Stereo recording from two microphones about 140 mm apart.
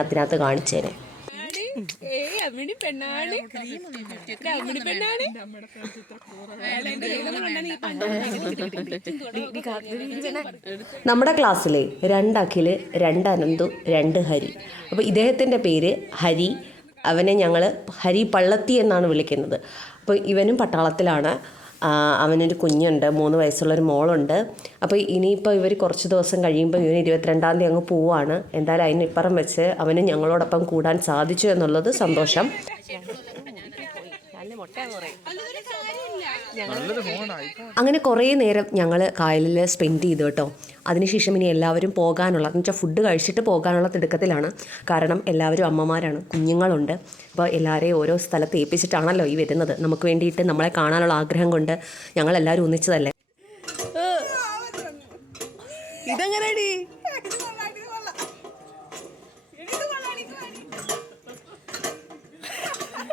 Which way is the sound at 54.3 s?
20° left (ahead or behind).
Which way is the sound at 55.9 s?
20° left (ahead or behind).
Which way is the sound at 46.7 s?
10° left (ahead or behind).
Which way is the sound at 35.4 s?
90° left.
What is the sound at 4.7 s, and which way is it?
A woman's voice, 55° left (ahead or behind).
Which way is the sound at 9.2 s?
60° left (ahead or behind).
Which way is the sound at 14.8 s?
Centre (ahead or behind).